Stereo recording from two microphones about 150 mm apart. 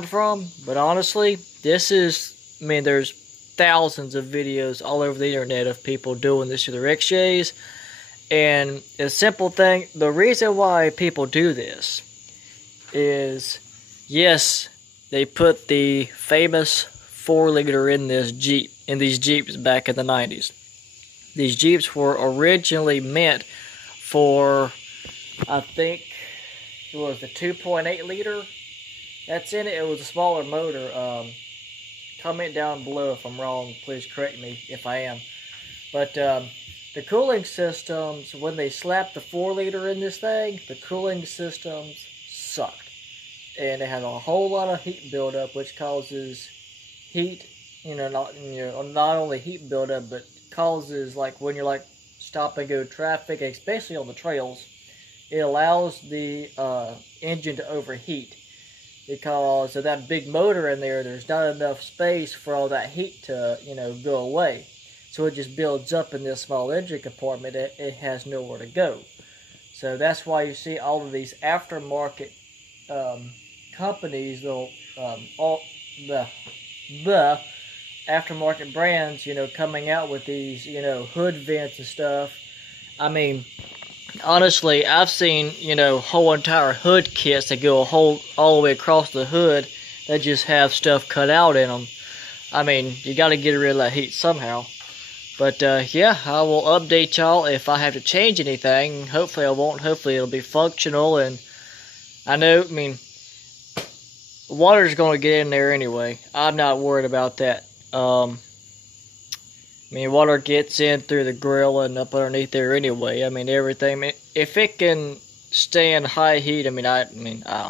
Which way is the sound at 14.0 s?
5° right (ahead or behind).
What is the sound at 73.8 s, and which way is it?
Speech, 20° right (ahead or behind).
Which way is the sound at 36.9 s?
10° right (ahead or behind).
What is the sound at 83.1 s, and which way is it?
Speech, 80° right.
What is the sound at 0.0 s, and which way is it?
Speech, centre (ahead or behind).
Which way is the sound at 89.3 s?
10° right (ahead or behind).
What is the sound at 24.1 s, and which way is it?
Speech, 20° left (ahead or behind).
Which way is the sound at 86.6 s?
20° left (ahead or behind).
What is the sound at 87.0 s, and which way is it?
Speech, 5° left (ahead or behind).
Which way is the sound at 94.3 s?
10° right (ahead or behind).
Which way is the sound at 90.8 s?
10° left (ahead or behind).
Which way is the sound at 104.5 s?
5° left (ahead or behind).